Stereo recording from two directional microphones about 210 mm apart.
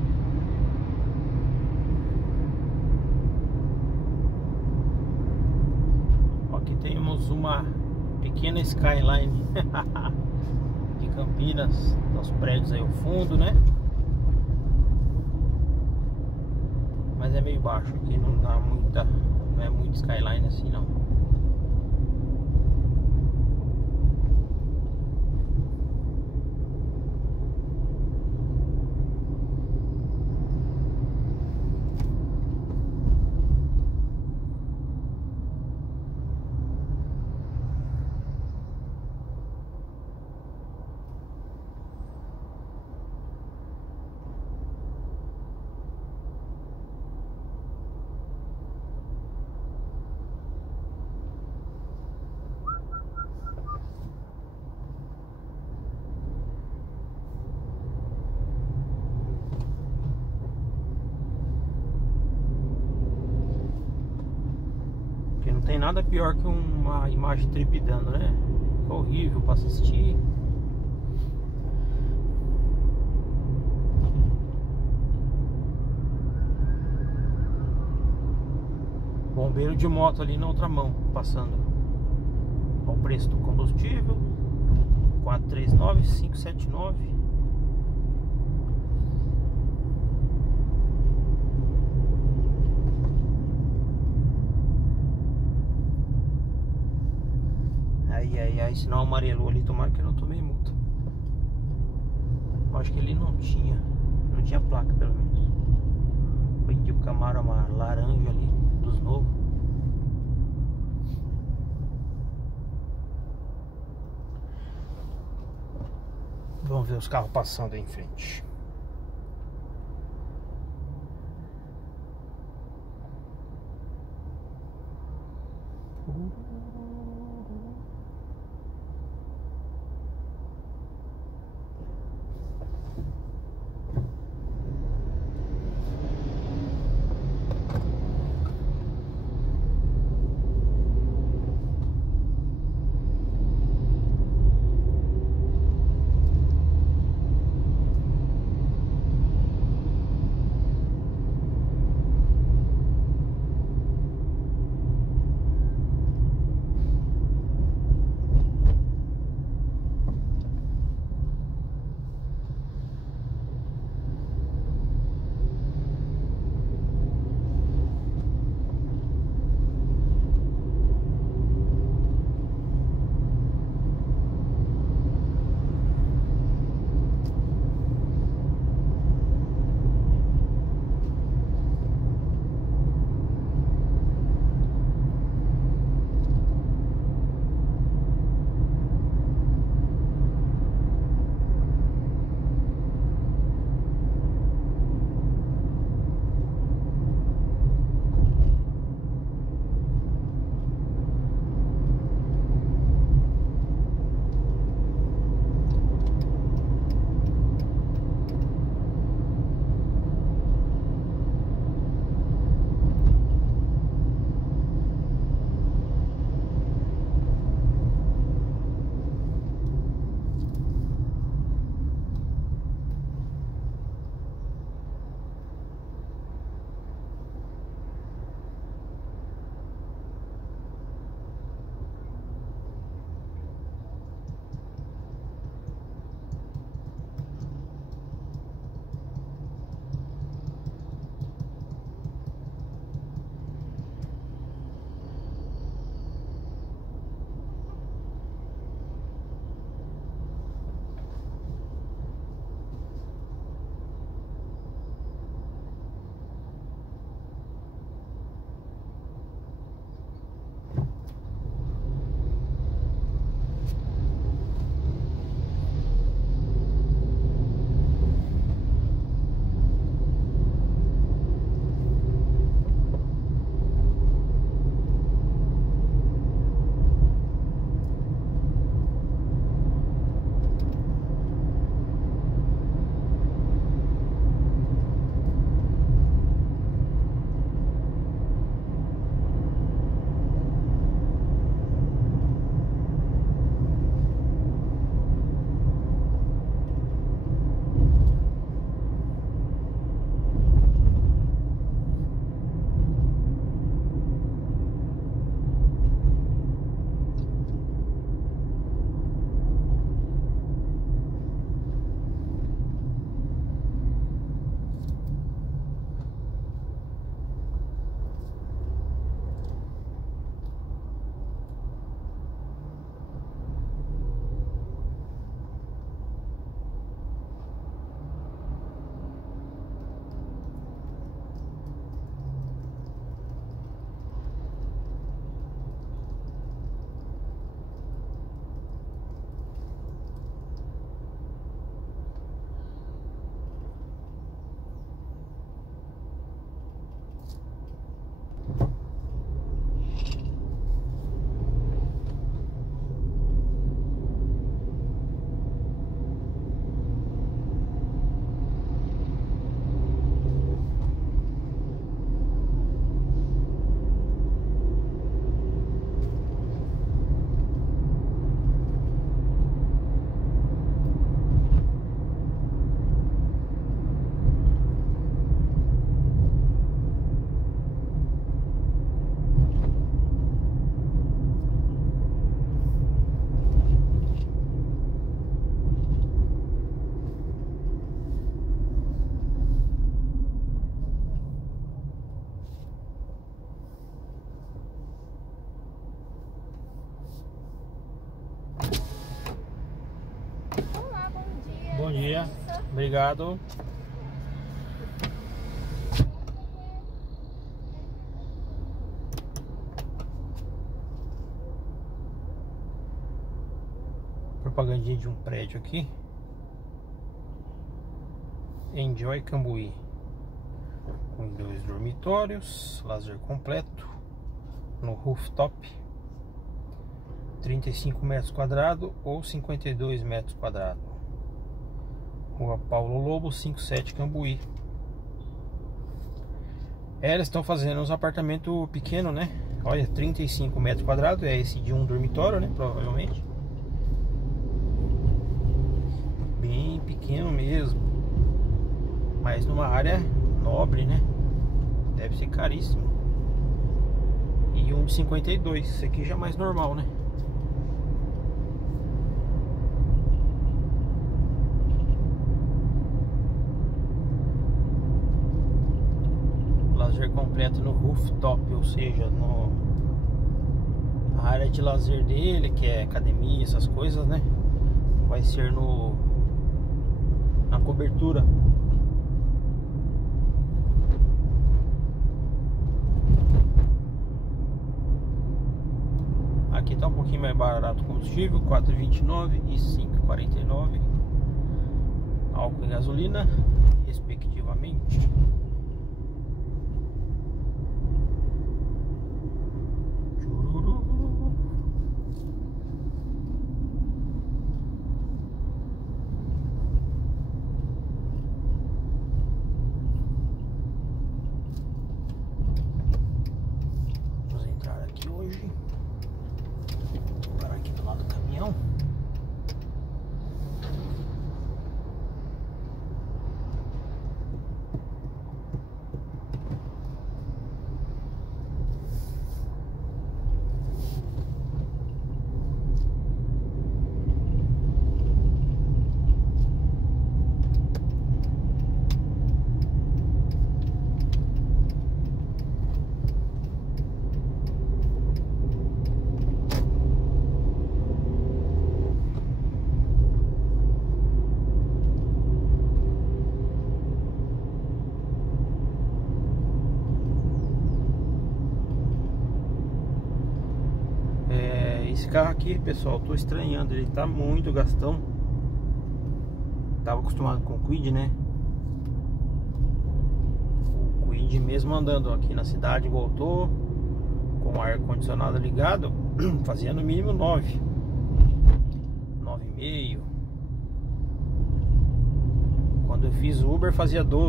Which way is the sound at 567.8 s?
15° right (ahead or behind).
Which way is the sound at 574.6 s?
15° right (ahead or behind).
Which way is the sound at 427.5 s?
20° right (ahead or behind).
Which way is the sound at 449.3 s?
15° right (ahead or behind).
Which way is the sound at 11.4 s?
20° right (ahead or behind).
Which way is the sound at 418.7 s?
20° right (ahead or behind).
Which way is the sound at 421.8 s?
20° right (ahead or behind).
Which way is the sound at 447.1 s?
15° right (ahead or behind).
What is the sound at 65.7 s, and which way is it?
Speech, 15° right (ahead or behind).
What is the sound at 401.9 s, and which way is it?
A man's voice, 25° right (ahead or behind).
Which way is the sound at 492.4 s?
20° right (ahead or behind).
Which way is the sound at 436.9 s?
20° right (ahead or behind).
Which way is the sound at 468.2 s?
20° right (ahead or behind).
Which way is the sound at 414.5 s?
15° right (ahead or behind).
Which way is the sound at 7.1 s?
20° right (ahead or behind).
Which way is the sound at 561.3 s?
15° right (ahead or behind).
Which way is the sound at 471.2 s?
25° right (ahead or behind).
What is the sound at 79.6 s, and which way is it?
Speech, 20° right (ahead or behind).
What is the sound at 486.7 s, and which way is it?
Speech, 25° right (ahead or behind).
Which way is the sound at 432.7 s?
20° right (ahead or behind).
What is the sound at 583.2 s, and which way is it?
Speech, 20° right (ahead or behind).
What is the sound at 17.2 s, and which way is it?
Speech, 25° right (ahead or behind).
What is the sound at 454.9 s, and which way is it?
Speech, 20° right (ahead or behind).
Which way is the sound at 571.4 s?
15° right (ahead or behind).